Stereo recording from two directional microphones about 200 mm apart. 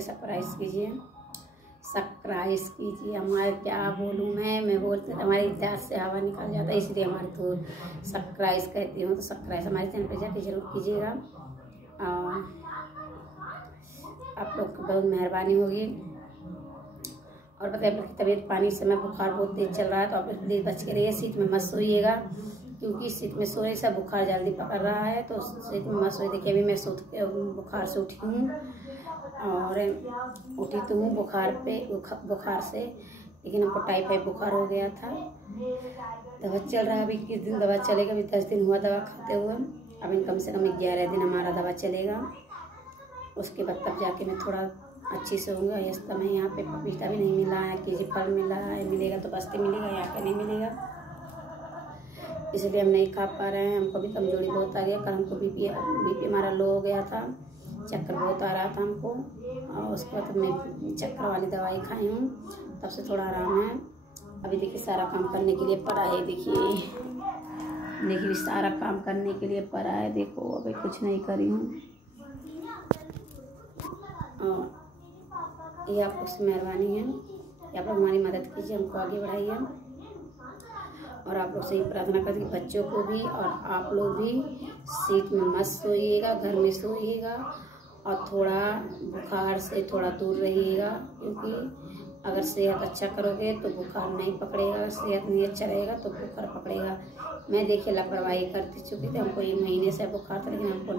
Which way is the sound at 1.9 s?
15° right (ahead or behind).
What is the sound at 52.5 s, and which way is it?
A woman's voice, 15° right (ahead or behind).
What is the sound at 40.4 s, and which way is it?
A woman's voice, 15° right (ahead or behind).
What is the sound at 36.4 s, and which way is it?
A woman's voice, 15° right (ahead or behind).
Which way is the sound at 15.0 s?
15° right (ahead or behind).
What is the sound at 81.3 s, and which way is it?
A woman's voice, 15° right (ahead or behind).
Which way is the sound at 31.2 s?
15° right (ahead or behind).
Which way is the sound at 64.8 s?
15° right (ahead or behind).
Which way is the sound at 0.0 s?
15° right (ahead or behind).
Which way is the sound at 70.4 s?
15° right (ahead or behind).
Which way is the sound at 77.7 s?
15° right (ahead or behind).